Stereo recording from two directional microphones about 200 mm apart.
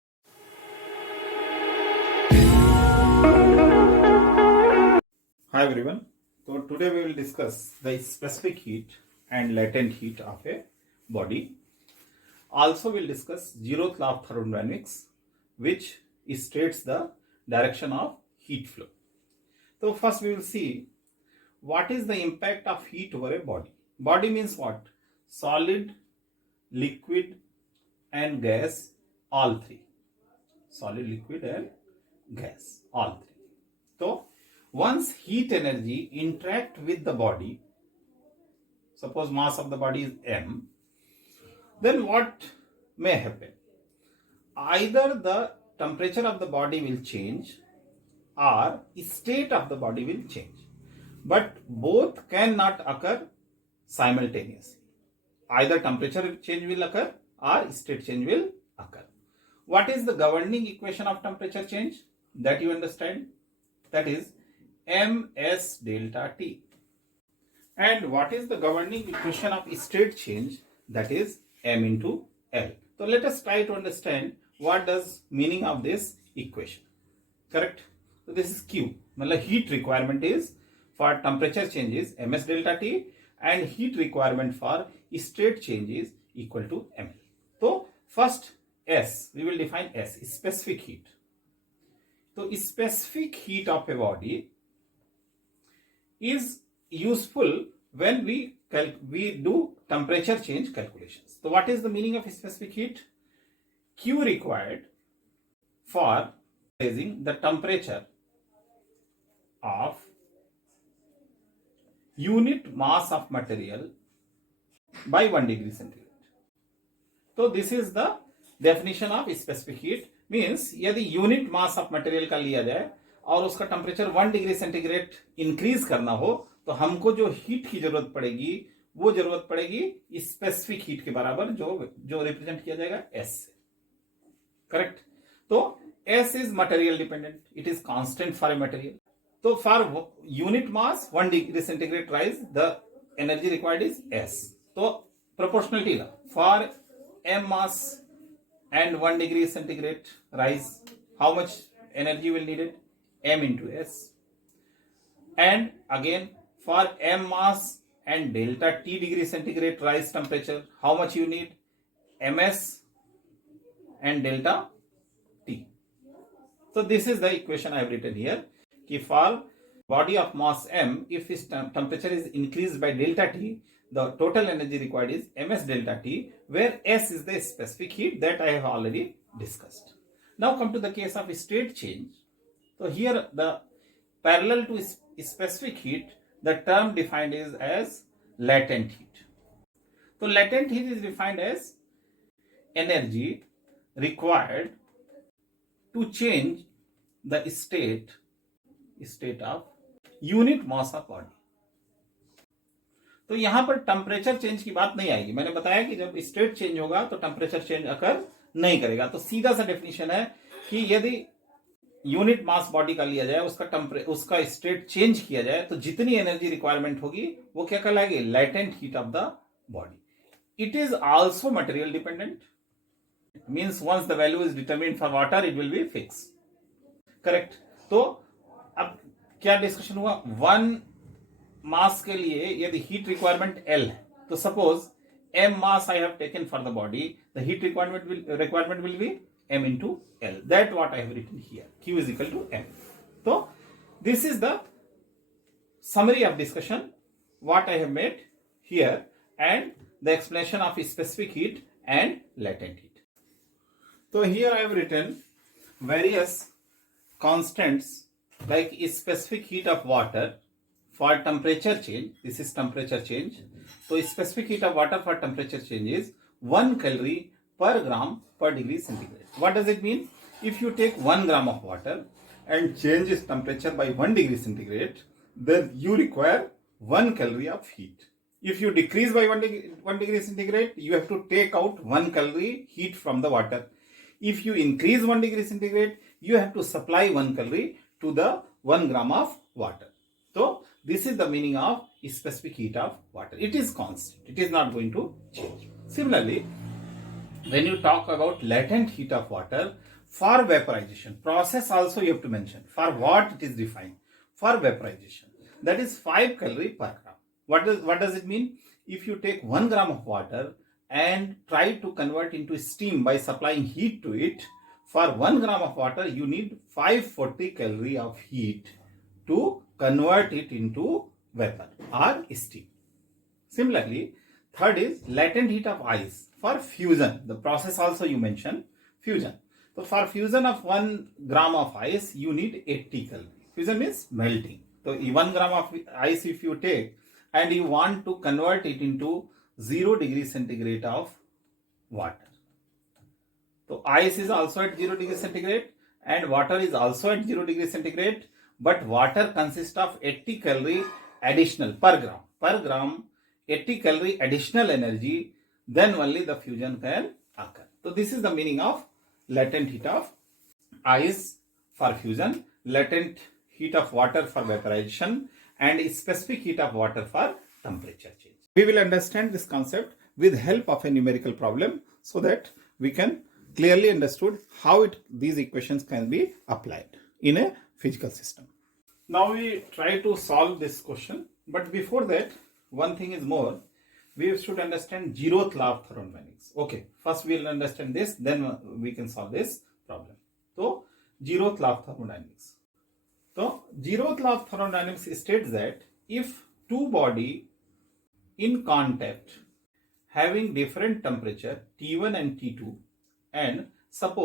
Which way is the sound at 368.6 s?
45° right (ahead or behind).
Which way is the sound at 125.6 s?
30° right (ahead or behind).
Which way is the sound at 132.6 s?
30° right (ahead or behind).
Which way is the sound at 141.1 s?
30° right (ahead or behind).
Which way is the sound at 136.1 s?
30° right (ahead or behind).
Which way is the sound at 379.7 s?
35° right (ahead or behind).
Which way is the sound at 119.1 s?
30° right (ahead or behind).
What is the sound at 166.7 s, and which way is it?
Speech, 30° right (ahead or behind).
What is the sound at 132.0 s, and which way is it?
A man's voice, 15° right (ahead or behind).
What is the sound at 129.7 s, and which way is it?
Speech, 30° right (ahead or behind).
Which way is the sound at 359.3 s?
35° right (ahead or behind).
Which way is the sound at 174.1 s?
30° right (ahead or behind).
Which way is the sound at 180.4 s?
30° right (ahead or behind).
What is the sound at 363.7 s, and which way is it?
Speech, 30° right (ahead or behind).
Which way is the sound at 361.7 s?
35° right (ahead or behind).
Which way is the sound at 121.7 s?
30° right (ahead or behind).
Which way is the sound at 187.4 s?
15° right (ahead or behind).